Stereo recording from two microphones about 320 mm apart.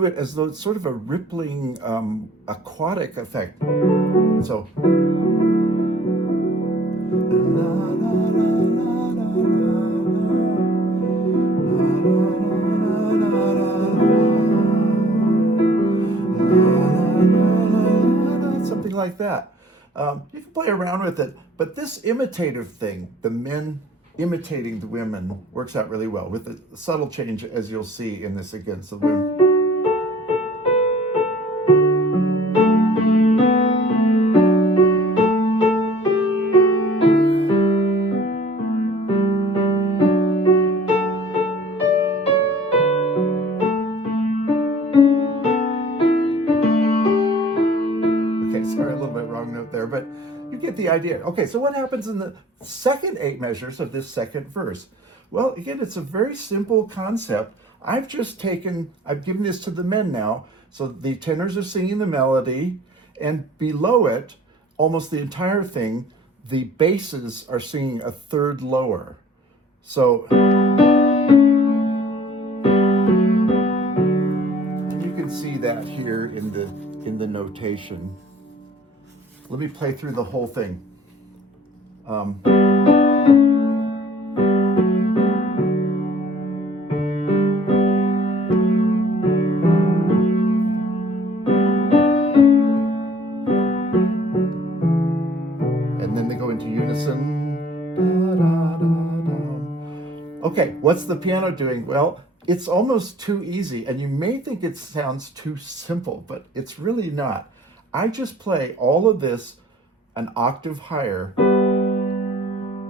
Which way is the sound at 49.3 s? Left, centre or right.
Centre.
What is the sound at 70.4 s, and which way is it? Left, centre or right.
Music, centre.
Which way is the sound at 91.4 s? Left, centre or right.
Centre.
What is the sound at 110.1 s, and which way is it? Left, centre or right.
Speech, centre.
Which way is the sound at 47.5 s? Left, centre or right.
Centre.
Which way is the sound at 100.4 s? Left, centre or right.
Centre.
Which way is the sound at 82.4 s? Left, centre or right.
Centre.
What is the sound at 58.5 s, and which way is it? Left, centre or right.
Speech, centre.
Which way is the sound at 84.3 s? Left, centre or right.
Centre.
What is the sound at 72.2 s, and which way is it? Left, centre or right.
Music, centre.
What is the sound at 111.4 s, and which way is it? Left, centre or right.
Keyboard, centre.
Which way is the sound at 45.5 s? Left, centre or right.
Centre.